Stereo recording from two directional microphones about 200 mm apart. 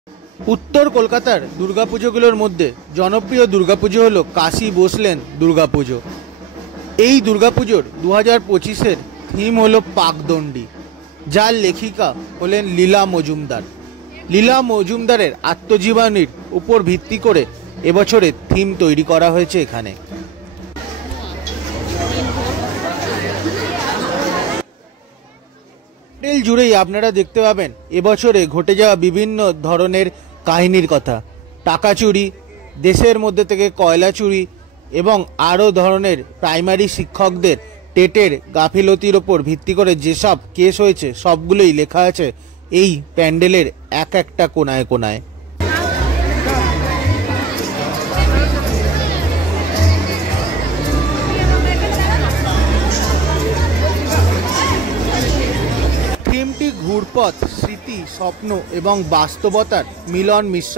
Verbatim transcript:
उत्तर कलकातार दुर्गापुजोगुलोर मध्य जनप्रिय दुर्गापुजो hello Kashi बसलेन दुर्गापुजो। এই दुर्गापुजोर दो हज़ार पचिशेर थीम हलो पाकदंडी, जार लेखिका हलेन लीला मजुमदार। लीला मजुमदारेर आत्मजीवनीर उपर भित्ति करे এবছরের थीम तैरी करा হয়েছে এখানে। প্যান্ডেল জুড়েই আপনারা দেখতে পাবেন এবছরে ঘটে যাওয়া বিভিন্ন ধরনের কাহিনীর কথা। টাকা চুরি, দেশের মধ্যে থেকে কয়লা চুরি এবং আরও ধরনের প্রাইমারি শিক্ষকদের টেটের গাফিলতির ওপর ভিত্তি করে যেসব কেস হয়েছে সবগুলোই লেখা আছে এই প্যান্ডেলের এক একটা কোনায় কোনায়। থিমটি ঘুরপথ, স্মৃতি, স্বপ্ন এবং বাস্তবতার মিলন মিশ্রণ।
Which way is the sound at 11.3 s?
45° right (ahead or behind).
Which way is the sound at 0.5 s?
40° right (ahead or behind).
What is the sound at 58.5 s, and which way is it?
A man's voice, 45° right (ahead or behind).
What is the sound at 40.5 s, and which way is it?
Speech, 40° right (ahead or behind).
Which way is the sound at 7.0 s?
45° right (ahead or behind).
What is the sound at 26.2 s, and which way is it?
A man's voice, 40° right (ahead or behind).